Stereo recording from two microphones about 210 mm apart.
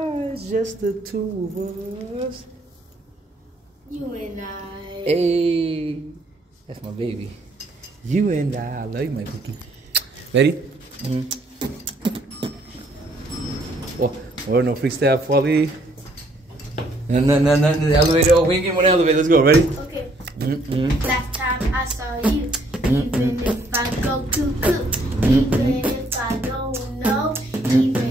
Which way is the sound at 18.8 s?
35° right (ahead or behind).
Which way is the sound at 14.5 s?
55° right (ahead or behind).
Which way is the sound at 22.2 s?
5° right (ahead or behind).